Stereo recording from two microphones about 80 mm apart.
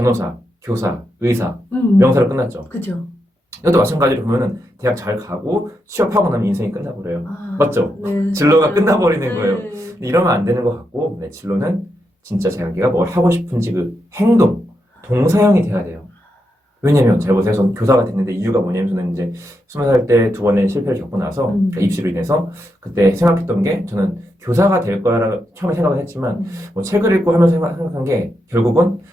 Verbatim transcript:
변호사, 교사, 의사, 음. 명사로 끝났죠. 그죠. 이것도 마찬가지로 보면은 대학 잘 가고 취업하고 나면 인생이 끝나버려요. 아, 맞죠? 네. 진로가 아, 끝나버리는 네. 거예요. 근데 이러면 안 되는 것 같고, 네, 진로는 진짜 자기가 뭘 하고 싶은지 그 행동, 동사형이 돼야 돼요. 왜냐면 잘 보세요. 전 교사가 됐는데 이유가 뭐냐면 저는 이제 스무 살 때 두 번의 실패를 겪고 나서 음. 그러니까 입시로 인해서 그때 생각했던 게 저는 교사가 될 거라고 처음에 생각을 했지만 음. 뭐 책을 읽고 하면서 생각한 게 결국은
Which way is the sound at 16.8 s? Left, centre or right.
Right.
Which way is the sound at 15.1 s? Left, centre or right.
Right.